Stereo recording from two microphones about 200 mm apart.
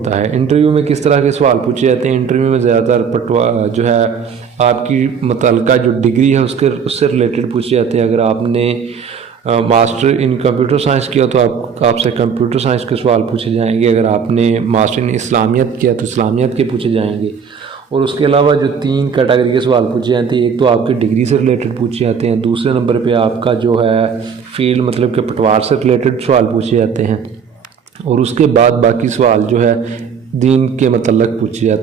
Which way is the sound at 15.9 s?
35° right (ahead or behind).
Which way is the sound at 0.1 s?
35° right (ahead or behind).